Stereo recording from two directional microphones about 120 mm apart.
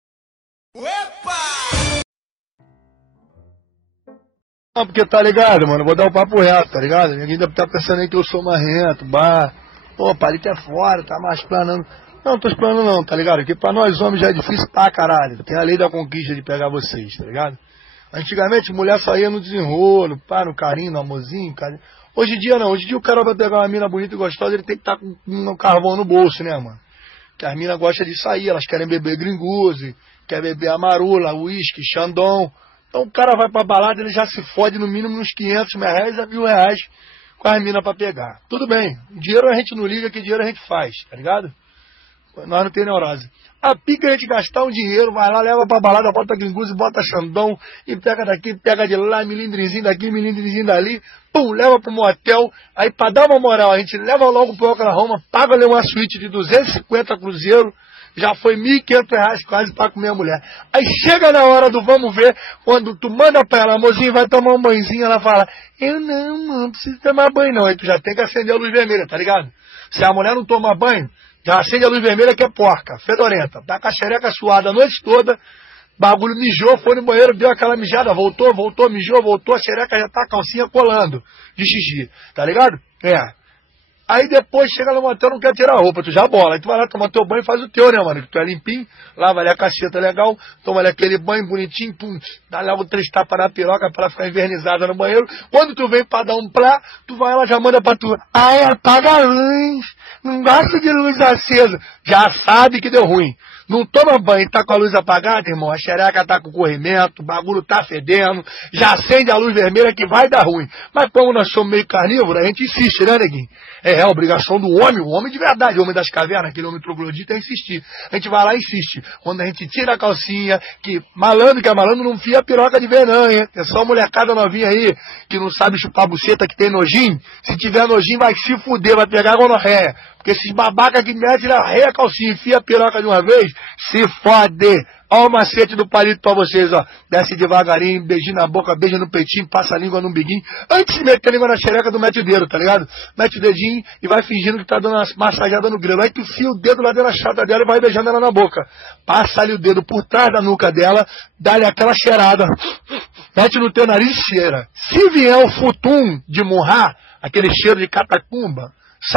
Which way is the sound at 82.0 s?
10° right (ahead or behind).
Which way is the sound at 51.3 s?
10° right (ahead or behind).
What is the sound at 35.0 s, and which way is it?
A man's voice, 15° right (ahead or behind).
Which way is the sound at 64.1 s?
30° right (ahead or behind).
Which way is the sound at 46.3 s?
35° right (ahead or behind).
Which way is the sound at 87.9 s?
5° right (ahead or behind).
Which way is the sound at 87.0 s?
15° right (ahead or behind).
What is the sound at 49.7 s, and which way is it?
A man's voice, 20° right (ahead or behind).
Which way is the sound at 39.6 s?
Centre (ahead or behind).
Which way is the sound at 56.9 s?
Centre (ahead or behind).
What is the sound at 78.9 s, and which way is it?
A man's voice, 5° right (ahead or behind).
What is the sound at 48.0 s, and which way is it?
A man's voice, 15° right (ahead or behind).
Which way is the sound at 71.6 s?
Centre (ahead or behind).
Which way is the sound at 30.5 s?
15° right (ahead or behind).